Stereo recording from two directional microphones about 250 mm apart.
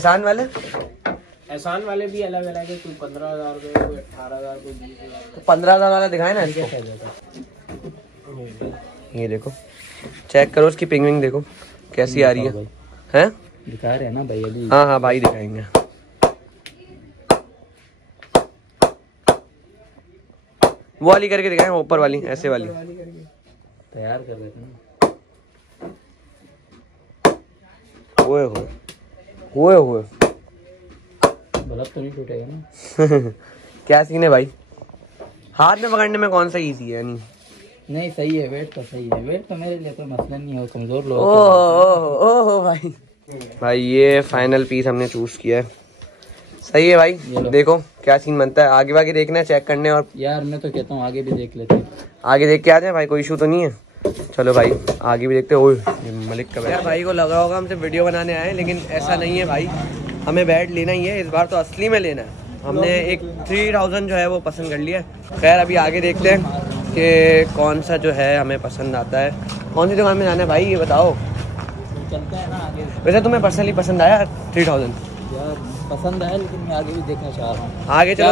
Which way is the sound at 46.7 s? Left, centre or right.
Centre.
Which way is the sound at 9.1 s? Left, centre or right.
Centre.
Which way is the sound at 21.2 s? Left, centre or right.
Centre.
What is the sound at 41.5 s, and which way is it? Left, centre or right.
Speech, centre.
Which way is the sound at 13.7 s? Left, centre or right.
Left.